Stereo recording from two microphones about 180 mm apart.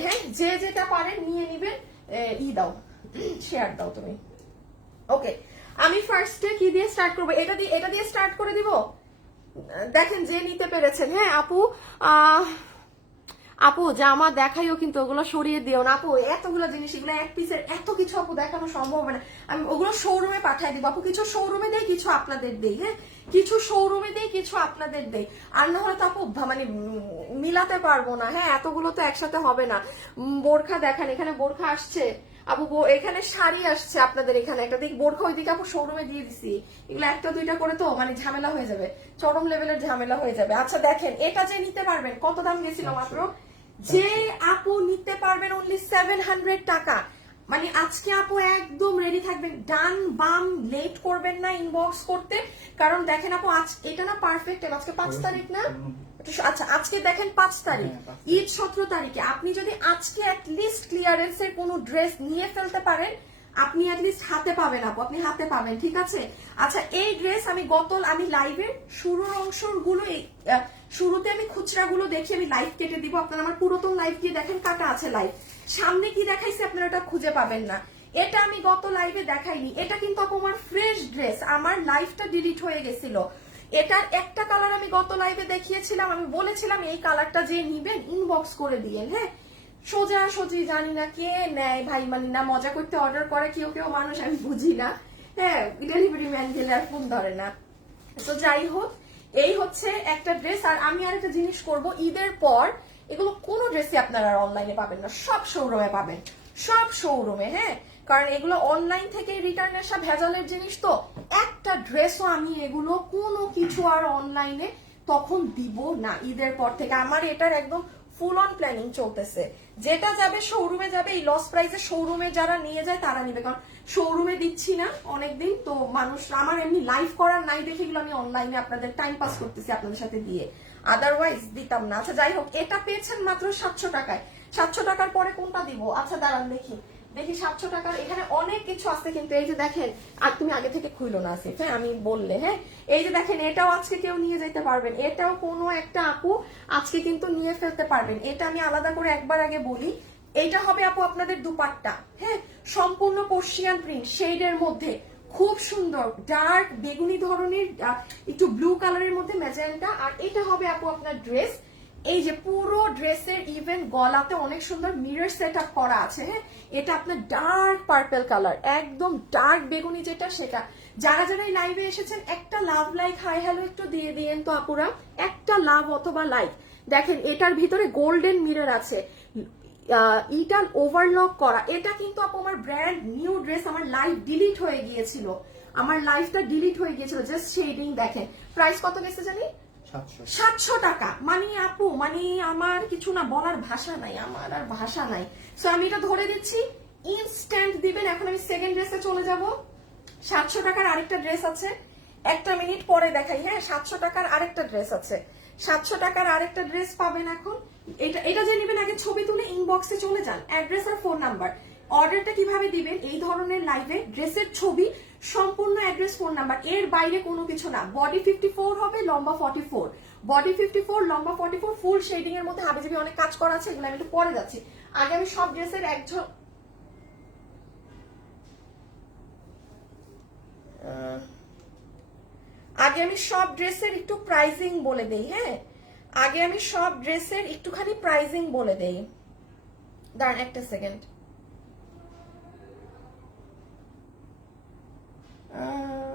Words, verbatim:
হ্যাঁ, যে যেটা পারেন নিয়ে নিবেন। ই দাও, শেয়ার দাও তুমি। ওকে, আমি ফার্স্টে কি দিয়ে স্টার্ট করবো? এটা দিয়ে এটা দিয়ে স্টার্ট করে দিব। দেখেন যে নিতে পেরেছেন। হ্যাঁ আপু, আহ আপু জামা দেখাইও কিন্তু ওগুলো সরিয়ে দিও না আপু। এতগুলো জিনিস, এগুলো এক পিসের এত কিছু আপু দেখানো সম্ভব হবে না। আমি ওগুলো শোরুমে পাঠাই দিব আপু। কিছু শোরুমে দেই, কিছু আপনাদের দেই। হ্যাঁ, কিছু শোরুমে দেই, কিছু আপনাদের দেই। আর না হলে তো আপু মানে মিলাতে পারবো না। হ্যাঁ, এতগুলো তো একসাথে হবে না। বোরখা দেখেন, এখানে বোরখা আসছে আপু, এখানে শাড়ি আসছে আপনাদের এখানে একটা দিক, বোরখা ওই দিকে আপু শোরুমে দিয়ে দিছি। এগুলো একটা দুইটা করে তো মানে ঝামেলা হয়ে যাবে, চরম লেভেলের ঝামেলা হয়ে যাবে। আচ্ছা দেখেন, এটা যে নিতে পারবেন, কত দাম গেছিল মাত্র? যে আপু নিতে পারবেন অনলি সেভেন হান্ড্রেড টাকা। মানে আজকে আপু একদম রেডি থাকবেন, ডান বাম লেট করবেন না ইনবক্স করতে। কারণ দেখেন আপু আজ এটা না পারফেক্ট, আজকে পাঁচ তারিখ না? আচ্ছা আজকে দেখেন পাঁচ তারিখ, ঈদ সতেরো তারিখে। আপনি যদি আজকে অ্যাটলিস্ট ক্লিয়ারেন্সের কোনো ড্রেস নিয়ে ফেলতে পারেন, আপনি অ্যাটলিস্ট হাতে পাবেন আপু, আপনি হাতে পাবেন। ঠিক আছে? আচ্ছা এই ড্রেস আমি গত আমি লাইভের শুরুর অংশগুলো শুরুতে আমি খুচরা গুলো দেখি, আমি লাইভ কেটে দিব। আপনারা আমার পুরাতন লাইভ দিয়ে দেখেন, কাটা আছে লাইভ। সামনে কি দেখাইছে আপনারা ওটা খুঁজে পাবেন না। এটা আমি গত লাইভে দেখাইনি। এটা কিন্তু আপু আমার ফ্রেশ ড্রেস, আমার লাইভটা ডিলিট হয়ে গেছিল। এটার একটা কালার আমি গত লাইভে দেখিয়েছিলাম, আমি বলেছিলাম এই কালারটা যে নিবেন ইনবক্স করে দিয়েন। হ্যাঁ, সোজা সোজি জানি না কে নেয় ভাই, মানে না মজা করতে অর্ডার করে কেউ কেউ মানুষ, আমি বুঝি না। হ্যাঁ, ডেলিভারি ম্যান গেলে আর ফোন ধরে না। তো যাই হোক, এই হচ্ছে একটা ড্রেস। আর আমি আর একটা জিনিস করব, ঈদের পর এগুলো কোনো ড্রেসই আপনারা অনলাইনে পাবেন না, সব শোরুমে পাবেন, সব শোরুমে। হ্যাঁ, কারণ এগুলো অনলাইন থেকে রিটার্ন আসা ভেজালের জিনিস, তো একটা ড্রেসও আমি এগুলো কোনো কিছু আর অনলাইনে তখন দিব না ঈদের পর থেকে। আমার এটার একদম ফুল অন প্ল্যানিং চলতেছে। যেটা যাবে শোরুমে যাবে, এই লস প্রাইসে শোরুমে যারা নিয়ে যায় তারা নিবে, কারণ শোরুমে দিচ্ছি না অনেকদিন। তো মানুষ আমার এমনি লাইভ করার নাই দেখে এগুলো আমি অনলাইনে আপনাদের টাইম পাস করতেছি আপনাদের সাথে দিয়ে, আদারওয়াইজ দিতাম না। আচ্ছা যাই হোক, এটা পেয়েছেন মাত্র সাতশো টাকায়। সাতশো টাকার পরে কোনটা দিব? আচ্ছা দাঁড়ান দেখি দেখি সাতশো টাকার এখানে অনেক কিছু আছে কিন্তু। এই যে দেখেন, আর তুমি আগে থেকে খুইলো না আসিফ, হ্যাঁ আমি বললে। হ্যাঁ, এই যে দেখেন, এটাও আজকে কেউ নিয়ে যেতে পারবেন, এটাও কোনো একটা আপু আজকে কিন্তু নিয়ে ফেলতে পারবেন। এটা আমি আলাদা করে একবার আগে বলি, এইটা হবে আপু আপনাদের দুপাট্টা। হ্যাঁ, সম্পূর্ণ পার্সিয়ান প্রিন্ট শেডের মধ্যে, খুব সুন্দর ডার্ক বেগুনি ধরনের, একটু ব্লু কালারের মধ্যে ম্যাজেন্টা। আর এটা হবে আপু আপনার ড্রেস। এই যে পুরো ড্রেসের ইভেন গলাতে অনেক সুন্দর মিরর সেট আপ করা আছে। হ্যাঁ, এটা আপনার ডার্ক পার্পল কালার, একদম ডার্ক বেগুনি যেটা সেটা। যারা যারা এই লাইভে এসেছেন একটা লাভ লাইক হাই হ্যালো একটু দিয়ে দিয়েন তো আপুরা, একটা লাভ অথবা লাইক। দেখেন এটার ভিতরে গোল্ডেন মিরর আছে, ইটাল ওভারলক করা। এটা কিন্তু আপু আমার ব্র্যান্ড নিউ ড্রেস, আমার লাইভ ডিলিট হয়ে গিয়েছিল, আমার লাইভটা ডিলিট হয়ে গিয়েছিল। জাস্ট শেডিং দেখেন। প্রাইস কত গেছে জানি? সাতশো টাকা। মানে আপু মানে আমার কিছু না বলার ভাষা নাই, আমার আর ভাষা নাই। সো আমি এটা ধরে দিচ্ছি, ইনস্ট্যান্ট দিবেন। এখন আমি সেকেন্ড ড্রেসে চলে যাব। সাতশো টাকার আরেকটা ড্রেস আছে, একটা মিনিট পরে দেখাই। হ্যাঁ, সাতশো টাকার আরেকটা ড্রেস আছে, সাতশো টাকার আরেকটা ড্রেস পাবেন এখন। এটা এটা যে নেবেন আগে ছবি তুলে ইনবক্সে চলে যান, অ্যাড্রেস আর ফোন নাম্বার। অর্ডারটা কিভাবে দিবেন? এই ধরনের লাইভে ড্রেসের ছবি, সম্পূর্ণ অ্যাড্রেস, ফোন নাম্বার, এর বাইরে কোনো কিছু না। বডি ফিফটি ফোর হবে, লম্বা forty four, body fifty four লম্বা ফর্টি ফোর, ফুল শেডিং এর মধ্যে হাবিজাবি অনেক কাজ করা আছে, এগুলো আমি একটু পরে যাচ্ছি। আগে আমি সব ড্রেসের একজন আগে আমি সব ড্রেসের একটু প্রাইজিং বলে দেই। হ্যাঁ, আগে আমি সব ড্রেসের একটুখানি প্রাইজিং বলে দেই। দাঁড়ান একটা সেকেন্ড।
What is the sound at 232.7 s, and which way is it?
A woman's voice, 15° left (ahead or behind).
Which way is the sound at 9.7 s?
20° left (ahead or behind).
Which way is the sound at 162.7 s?
20° left (ahead or behind).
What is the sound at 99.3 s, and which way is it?
A woman's voice, 15° left (ahead or behind).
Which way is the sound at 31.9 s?
5° right (ahead or behind).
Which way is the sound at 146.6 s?
Centre (ahead or behind).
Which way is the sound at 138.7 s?
10° left (ahead or behind).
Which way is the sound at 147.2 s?
15° left (ahead or behind).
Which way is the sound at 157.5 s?
15° left (ahead or behind).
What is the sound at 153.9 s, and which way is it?
A woman's voice, 15° left (ahead or behind).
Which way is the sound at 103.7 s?
15° left (ahead or behind).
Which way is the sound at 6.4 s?
5° right (ahead or behind).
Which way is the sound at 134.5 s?
10° left (ahead or behind).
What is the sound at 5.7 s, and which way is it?
A woman's voice, 15° left (ahead or behind).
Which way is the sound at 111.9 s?
20° left (ahead or behind).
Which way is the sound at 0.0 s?
15° left (ahead or behind).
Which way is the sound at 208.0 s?
15° left (ahead or behind).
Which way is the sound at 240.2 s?
15° left (ahead or behind).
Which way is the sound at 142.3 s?
20° left (ahead or behind).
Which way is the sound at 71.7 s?
15° left (ahead or behind).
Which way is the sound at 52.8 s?
15° left (ahead or behind).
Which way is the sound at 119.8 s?
10° left (ahead or behind).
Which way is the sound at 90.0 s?
15° left (ahead or behind).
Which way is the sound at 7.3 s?
15° left (ahead or behind).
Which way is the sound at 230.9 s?
15° left (ahead or behind).